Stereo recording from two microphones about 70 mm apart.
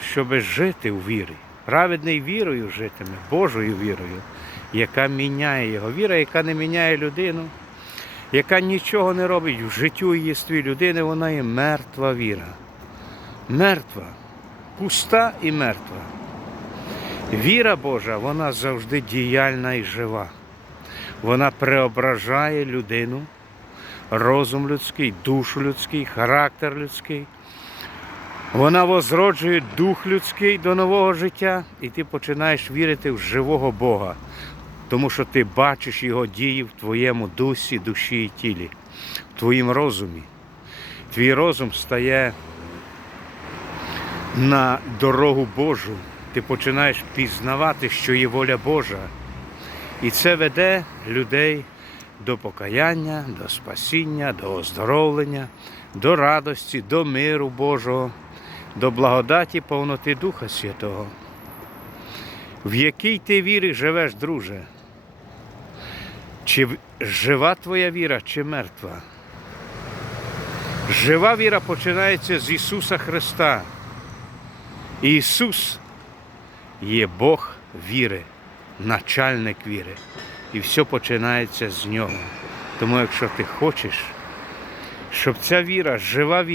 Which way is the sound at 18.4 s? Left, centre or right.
Left.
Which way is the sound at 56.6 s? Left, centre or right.
Left.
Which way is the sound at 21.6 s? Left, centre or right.
Left.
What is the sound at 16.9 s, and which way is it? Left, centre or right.
Speech, left.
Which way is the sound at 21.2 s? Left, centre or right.
Left.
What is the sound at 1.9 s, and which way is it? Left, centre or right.
Speech, left.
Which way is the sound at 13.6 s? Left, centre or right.
Left.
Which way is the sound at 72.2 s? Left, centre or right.
Left.